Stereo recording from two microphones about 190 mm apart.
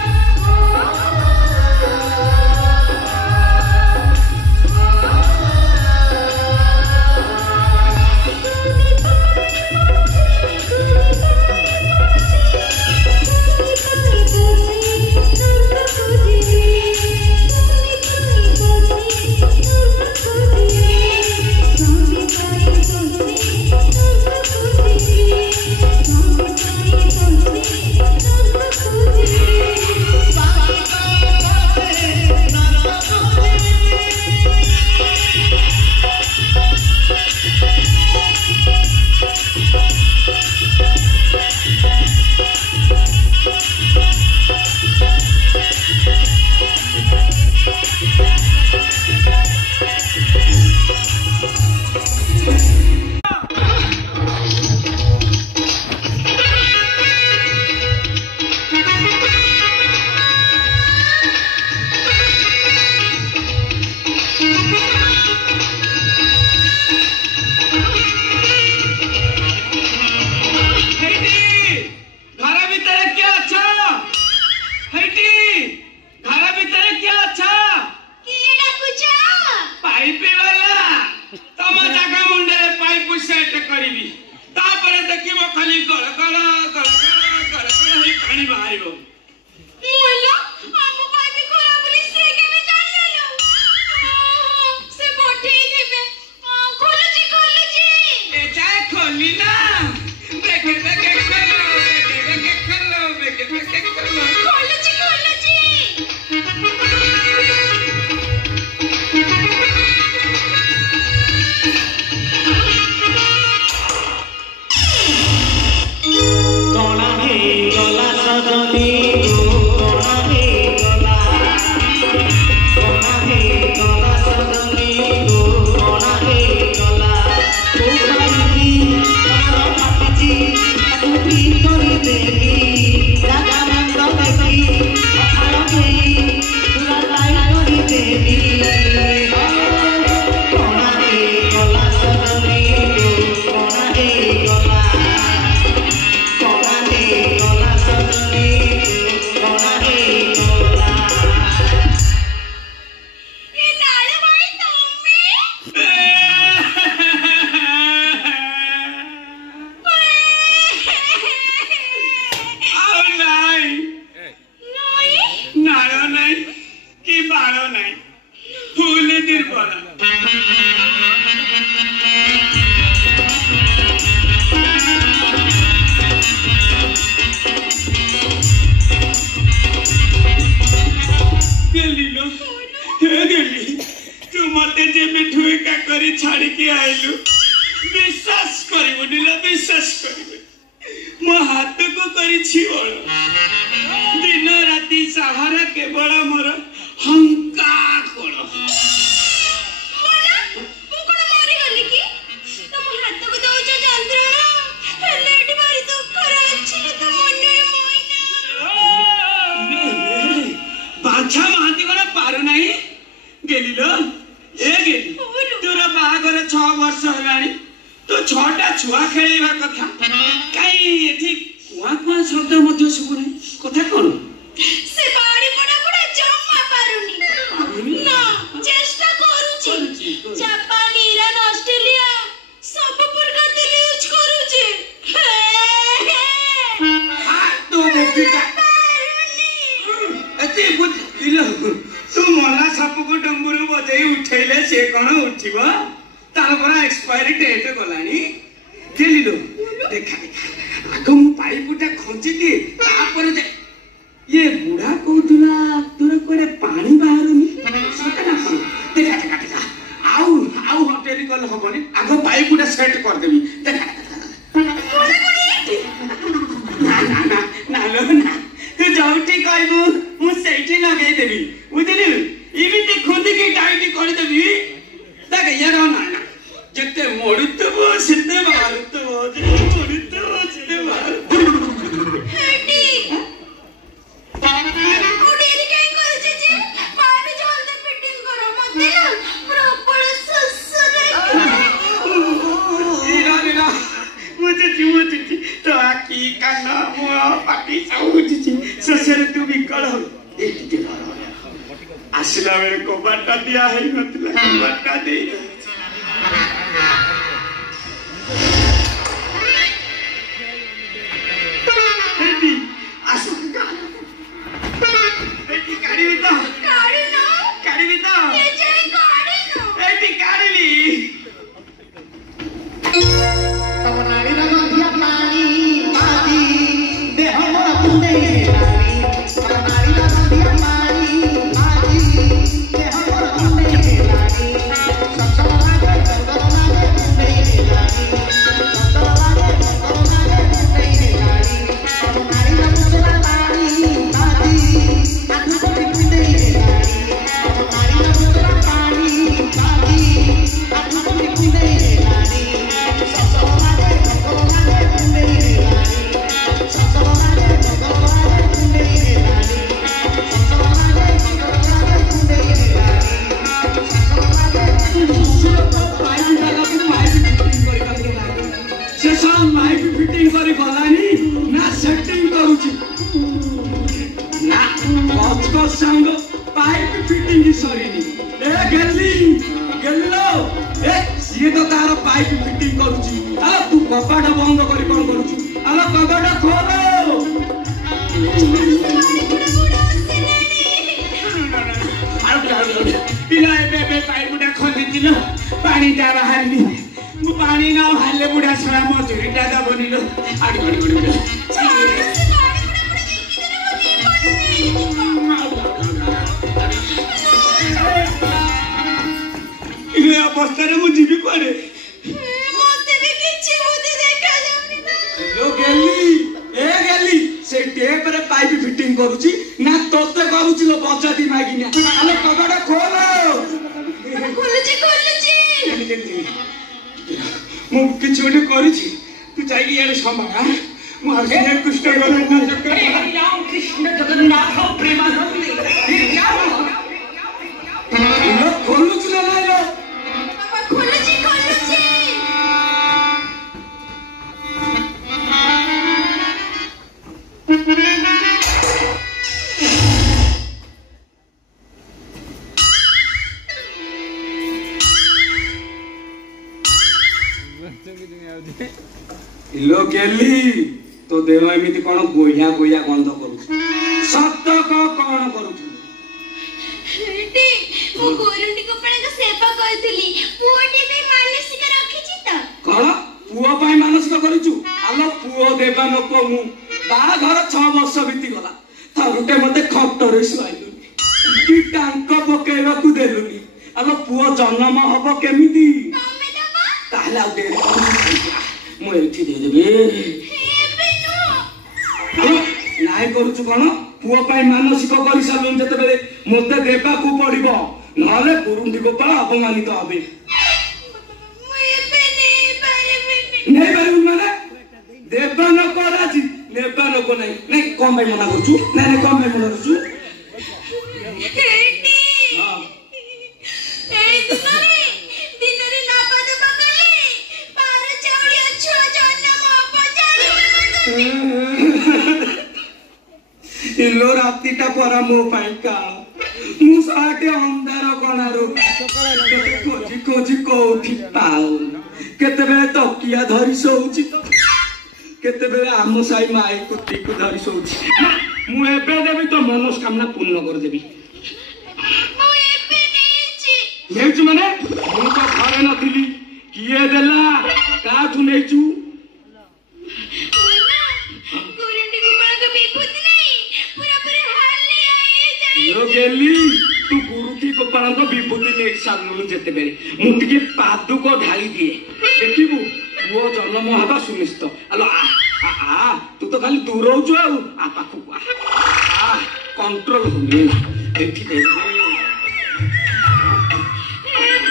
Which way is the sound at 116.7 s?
50° right (ahead or behind).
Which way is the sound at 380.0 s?
55° right (ahead or behind).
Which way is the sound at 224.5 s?
60° right (ahead or behind).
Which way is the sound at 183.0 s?
60° right (ahead or behind).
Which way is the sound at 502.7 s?
60° right (ahead or behind).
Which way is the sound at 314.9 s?
70° right (ahead or behind).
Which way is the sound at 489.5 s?
50° right (ahead or behind).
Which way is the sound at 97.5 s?
60° right (ahead or behind).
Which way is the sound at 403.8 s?
55° right (ahead or behind).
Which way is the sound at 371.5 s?
60° right (ahead or behind).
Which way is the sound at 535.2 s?
60° right (ahead or behind).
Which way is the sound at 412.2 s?
45° right (ahead or behind).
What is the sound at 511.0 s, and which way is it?
Whimper, 60° right (ahead or behind).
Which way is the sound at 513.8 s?
65° right (ahead or behind).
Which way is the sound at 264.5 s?
50° right (ahead or behind).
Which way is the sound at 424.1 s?
50° right (ahead or behind).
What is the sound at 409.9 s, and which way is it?
Speech, 50° right (ahead or behind).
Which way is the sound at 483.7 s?
55° right (ahead or behind).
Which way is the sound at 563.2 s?
65° right (ahead or behind).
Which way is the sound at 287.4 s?
60° right (ahead or behind).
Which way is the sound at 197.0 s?
55° right (ahead or behind).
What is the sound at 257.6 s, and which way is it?
Music, 55° right (ahead or behind).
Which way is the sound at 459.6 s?
55° right (ahead or behind).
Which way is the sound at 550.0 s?
70° right (ahead or behind).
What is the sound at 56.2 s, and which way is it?
Music, 65° right (ahead or behind).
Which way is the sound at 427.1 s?
50° right (ahead or behind).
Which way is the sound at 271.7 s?
50° right (ahead or behind).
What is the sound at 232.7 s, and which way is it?
Female singing, 60° right (ahead or behind).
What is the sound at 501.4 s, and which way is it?
Child singing, 60° right (ahead or behind).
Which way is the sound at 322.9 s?
70° right (ahead or behind).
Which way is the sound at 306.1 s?
65° right (ahead or behind).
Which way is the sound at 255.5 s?
60° right (ahead or behind).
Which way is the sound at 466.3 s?
50° right (ahead or behind).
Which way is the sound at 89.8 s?
60° right (ahead or behind).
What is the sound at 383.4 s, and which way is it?
Music, 55° right (ahead or behind).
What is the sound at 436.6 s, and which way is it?
Music, 55° right (ahead or behind).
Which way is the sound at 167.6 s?
55° right (ahead or behind).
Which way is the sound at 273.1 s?
50° right (ahead or behind).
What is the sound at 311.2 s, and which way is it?
Music, 70° right (ahead or behind).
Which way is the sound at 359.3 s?
60° right (ahead or behind).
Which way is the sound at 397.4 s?
55° right (ahead or behind).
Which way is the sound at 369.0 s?
55° right (ahead or behind).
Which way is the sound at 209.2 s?
55° right (ahead or behind).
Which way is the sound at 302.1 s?
65° right (ahead or behind).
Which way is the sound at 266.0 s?
55° right (ahead or behind).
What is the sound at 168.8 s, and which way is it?
Music, 65° right (ahead or behind).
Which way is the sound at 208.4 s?
55° right (ahead or behind).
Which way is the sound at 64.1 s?
60° right (ahead or behind).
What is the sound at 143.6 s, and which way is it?
Music, 50° right (ahead or behind).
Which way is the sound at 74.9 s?
60° right (ahead or behind).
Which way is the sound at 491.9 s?
50° right (ahead or behind).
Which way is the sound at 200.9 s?
60° right (ahead or behind).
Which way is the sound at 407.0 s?
55° right (ahead or behind).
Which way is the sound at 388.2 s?
55° right (ahead or behind).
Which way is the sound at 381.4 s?
55° right (ahead or behind).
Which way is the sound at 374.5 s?
55° right (ahead or behind).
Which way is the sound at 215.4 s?
60° right (ahead or behind).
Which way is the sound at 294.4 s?
70° right (ahead or behind).